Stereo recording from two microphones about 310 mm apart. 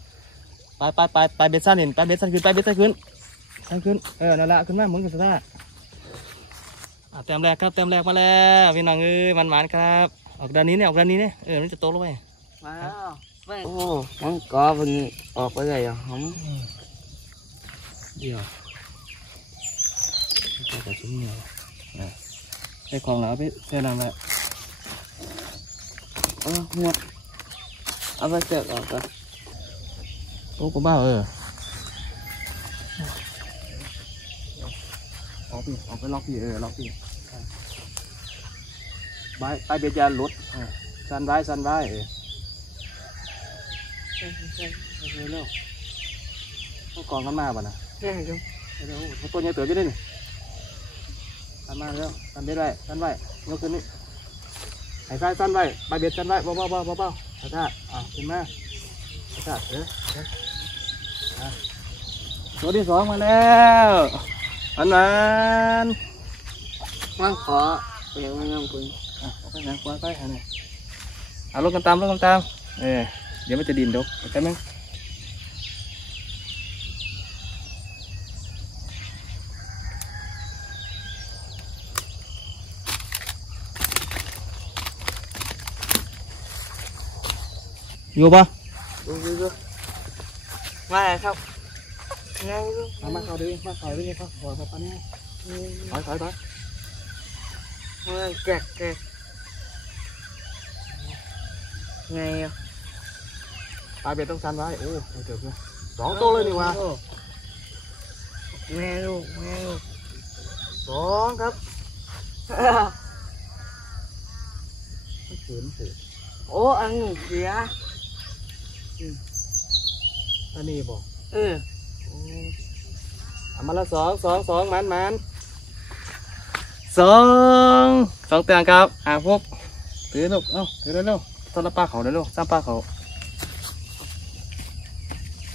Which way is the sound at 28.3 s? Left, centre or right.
Centre.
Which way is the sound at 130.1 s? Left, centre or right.
Centre.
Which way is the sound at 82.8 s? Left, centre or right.
Centre.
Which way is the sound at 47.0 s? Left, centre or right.
Centre.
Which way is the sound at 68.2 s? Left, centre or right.
Centre.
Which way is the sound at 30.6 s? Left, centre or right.
Centre.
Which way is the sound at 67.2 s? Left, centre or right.
Centre.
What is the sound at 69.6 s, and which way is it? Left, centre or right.
Speech, centre.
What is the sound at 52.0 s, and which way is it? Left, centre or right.
Speech, centre.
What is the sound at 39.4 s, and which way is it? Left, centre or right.
Speech, centre.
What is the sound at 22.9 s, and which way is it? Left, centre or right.
Snake, right.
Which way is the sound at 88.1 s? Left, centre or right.
Centre.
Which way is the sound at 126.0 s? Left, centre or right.
Centre.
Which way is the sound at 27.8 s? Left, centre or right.
Centre.